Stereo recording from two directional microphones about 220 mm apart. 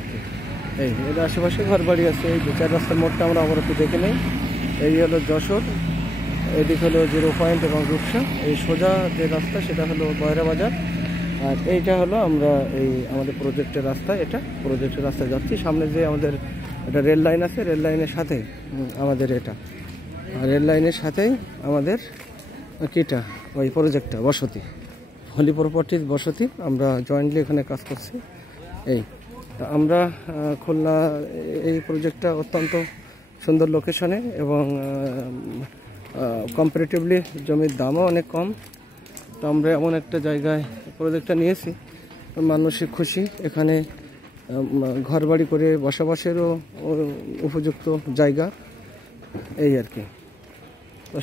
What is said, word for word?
এই এর আশেপাশে ঘর বাড়ি আছে। এই দু চার রাস্তার মোড়টা আমরা আবার একটু দেখে নেই। এই হলো যশোর, এদিক হলো জিরো পয়েন্ট এবং রূপসা। এই সোজা যে রাস্তা সেটা হলো গয়রা বাজার, আর এইটা হলো আমরা এই আমাদের প্রজেক্টের রাস্তা। এটা প্রজেক্টের রাস্তায় যাচ্ছি। সামনে যে আমাদের একটা রেল লাইন আছে, রেল লাইনের সাথেই আমাদের এটা, রেল লাইনের সাথেই আমাদের কিটা ওই প্রজেক্টটা বসতি, হলি প্রপার্টিজ বসতি। আমরা জয়েন্টলি এখানে কাজ করছি। এই আমরা খুলনা এই প্রজেক্টটা অত্যন্ত সুন্দর লোকেশনে এবং কম্পারেটিভলি জমির দামও অনেক কম। তো আমরা এমন একটা জায়গায় প্রজেক্টটা নিয়েছি, মানসিক খুশি। এখানে ঘর বাড়ি করে বসবাসেরও উপযুক্ত জায়গা, এই আর কি।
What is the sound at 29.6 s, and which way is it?
Speech, 5° left (ahead or behind).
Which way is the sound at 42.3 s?
20° left (ahead or behind).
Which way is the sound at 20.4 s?
15° left (ahead or behind).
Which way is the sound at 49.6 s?
15° left (ahead or behind).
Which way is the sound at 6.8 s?
10° left (ahead or behind).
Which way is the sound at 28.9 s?
20° left (ahead or behind).